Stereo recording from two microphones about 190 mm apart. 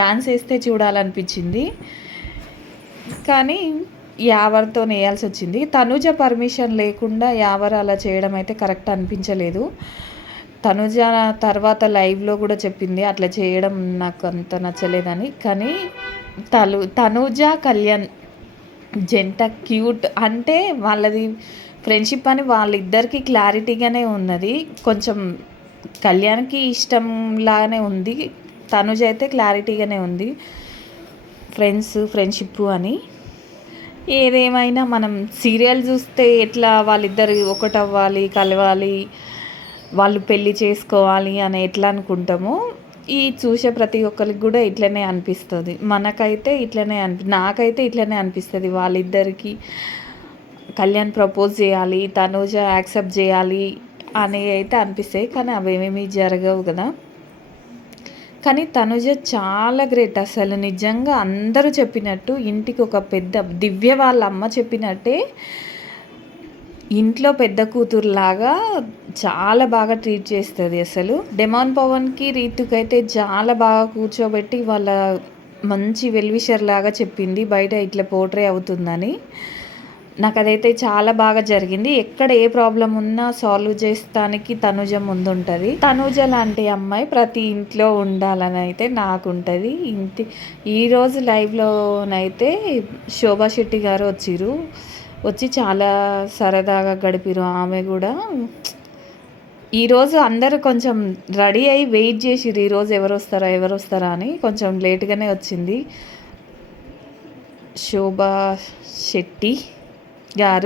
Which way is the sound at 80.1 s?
20° left (ahead or behind).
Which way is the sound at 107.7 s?
15° left (ahead or behind).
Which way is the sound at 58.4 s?
20° left (ahead or behind).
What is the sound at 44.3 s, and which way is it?
A woman's voice, 15° left (ahead or behind).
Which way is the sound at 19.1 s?
20° left (ahead or behind).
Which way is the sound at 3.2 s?
20° left (ahead or behind).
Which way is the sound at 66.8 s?
15° left (ahead or behind).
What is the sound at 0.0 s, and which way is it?
A woman's voice, 20° left (ahead or behind).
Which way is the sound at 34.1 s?
15° left (ahead or behind).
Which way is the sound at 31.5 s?
20° left (ahead or behind).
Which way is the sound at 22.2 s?
20° left (ahead or behind).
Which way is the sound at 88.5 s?
20° left (ahead or behind).